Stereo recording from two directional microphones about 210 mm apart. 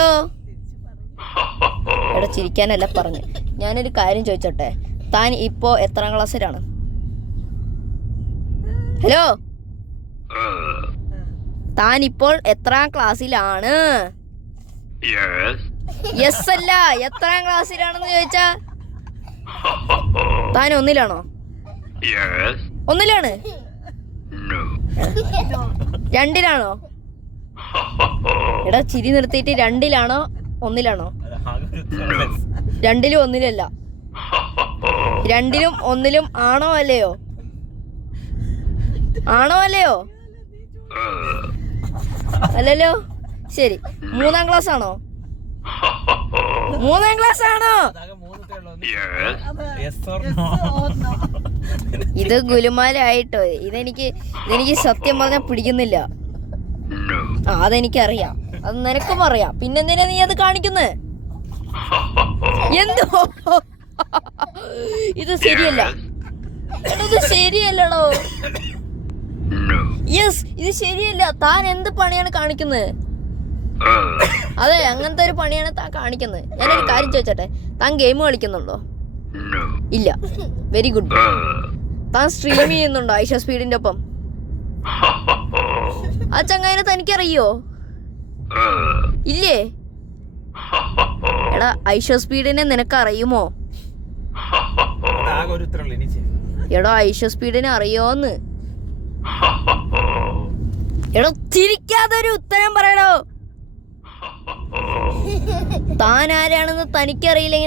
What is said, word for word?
എടാ ചിരിക്കാനല്ല പറഞ്ഞു. ഞാനൊരു കാര്യം ചോദിച്ചോട്ടെ, താൻ ഇപ്പോ എത്രാം ക്ലാസ്സിലാണ്? ഹലോ, താൻ ഇപ്പോൾ എത്രാം ക്ലാസ്സിലാണ്? യെസ് അല്ല, എത്രാം ക്ലാസ്സിലാണെന്ന് ചോദിച്ചാ. താൻ ഒന്നിലാണോ? ഒന്നിലാണ്. രണ്ടിലാണോ? എടാ ചിരി നിർത്തിയിട്ട് രണ്ടിലാണോ ഒന്നിലാണോ? രണ്ടിലും ഒന്നിലല്ല. രണ്ടിലും ഒന്നിലും ആണോ അല്ലയോ? ആണോ അല്ലയോ? അല്ലല്ലോ. ശരി, മൂന്നാം ക്ലാസ് ആണോ? മൂന്നാം ക്ലാസ് ആണോ? ഇത് ഗുലുമാലായിട്ടോ. ഇതെനിക്ക് ഇതെനിക്ക് സത്യം പറഞ്ഞാൽ പിടിക്കുന്നില്ല. ആ അതെനിക്കറിയാം, അത് നിനക്കും അറിയാം. പിന്നെന്തിനാ നീ അത് കാണിക്കുന്നത്? എന്തോ ഇത് ശരിയല്ല. ഇത് ശരിയല്ലടോ. യെസ്, ഇത് ശരിയല്ല. താൻ എന്ത് പണിയാണ് കാണിക്കുന്നത്? അതെ, അങ്ങനത്തെ ഒരു പണിയാണ് താൻ കാണിക്കുന്നത്. ഞാനൊരു കാര്യം ചോദിച്ചോട്ടെ, താൻ ഗെയിം കളിക്കുന്നുണ്ടോ? ഇല്ല. Very good. താൻ സ്ട്രീം ചെയ്യുന്നുണ്ടോ ഐഷ സ്പീഡിന്റെ ഒപ്പം? ആ ചങ്ങായിനെ തനിക്കറിയോ? ഇല്ലേ? എടാ, ഐഷ സ്പീഡിനെ നിനക്ക് അറിയുമോ? എടാ, ഐഷ സ്പീഡിനെ അറിയോന്ന്? എടോ ചിരിക്കാതൊരു ഉത്തരം പറയടോ. താൻ ആരാണെന്ന് തനിക്കറിയില്ലെങ്കിൽ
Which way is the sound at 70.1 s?
35° right (ahead or behind).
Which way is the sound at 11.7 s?
45° right (ahead or behind).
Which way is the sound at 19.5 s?
Centre (ahead or behind).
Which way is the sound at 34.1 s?
Centre (ahead or behind).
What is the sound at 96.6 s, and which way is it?
Speech, 40° right (ahead or behind).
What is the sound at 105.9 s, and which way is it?
Speech, 35° right (ahead or behind).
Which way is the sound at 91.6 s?
45° right (ahead or behind).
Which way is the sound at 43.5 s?
45° right (ahead or behind).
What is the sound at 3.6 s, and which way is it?
A woman's voice, 20° right (ahead or behind).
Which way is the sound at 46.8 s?
40° right (ahead or behind).